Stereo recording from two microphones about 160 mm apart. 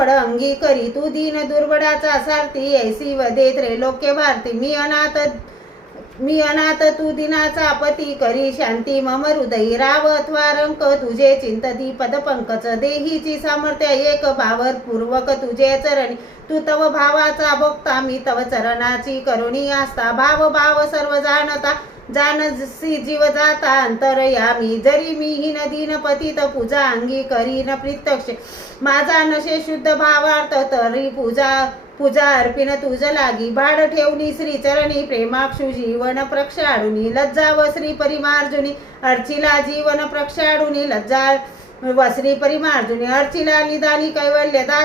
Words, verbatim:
अंगीकरी तू दीन दुर्बडाचा सारथी ऐसी वदे त्रैलोक्य भारती मी अनाथ मी अनाथ तू दिनाचा पती करी शांती मम हृदयी राव अथवा रंक तुझे चिंतती पदपंकज देहीची सामर्थ्य एक भावर पूर्वक तुझे चरणी तू तव भावाचा भोक्ता मी तव चरणाची करुणी आस्था भाव भाव सर्व जाणता जानसी जीव जाता अंतरयामी जरी मी ही नदीन पतित पूजा अंगी करीन प्रत्यक्ष माझा नशे शुद्ध भावार्थ तरी पूजा पूजा अर्पिन तुझ लागी भाड ठेवणी श्री चरणी प्रेमाक्षु जीवन प्रक्षाळुनी लज्जा व श्री परिमार्जुनी अर्चिला जीवन प्रक्षाळुनी लज्जा व श्री परिमार्जुनी अर्चिला निदानी कैवल्य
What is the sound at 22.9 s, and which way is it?
Speech, 20° left (ahead or behind).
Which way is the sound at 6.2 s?
20° left (ahead or behind).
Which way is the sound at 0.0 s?
25° left (ahead or behind).